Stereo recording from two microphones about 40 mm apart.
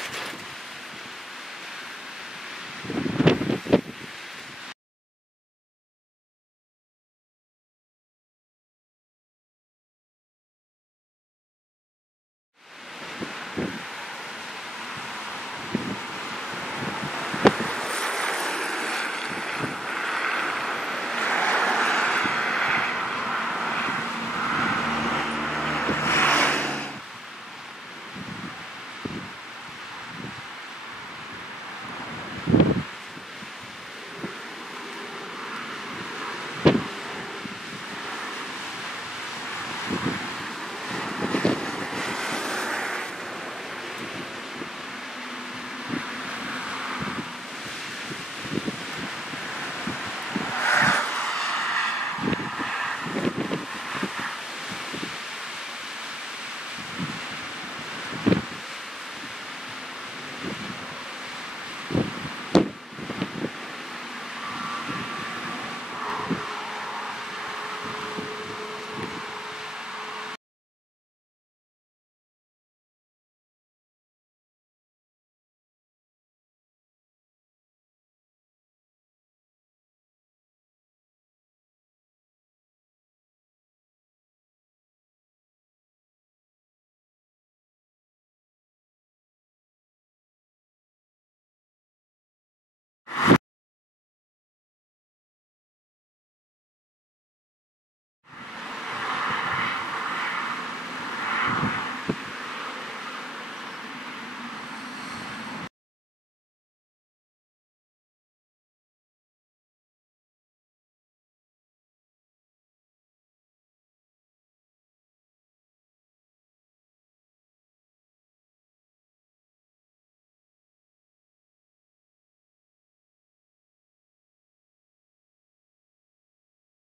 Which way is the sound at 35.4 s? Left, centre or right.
Centre.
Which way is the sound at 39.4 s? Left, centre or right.
Centre.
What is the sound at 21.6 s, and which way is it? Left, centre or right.
Vehicle, centre.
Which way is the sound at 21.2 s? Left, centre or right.
Left.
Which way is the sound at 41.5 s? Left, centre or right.
Centre.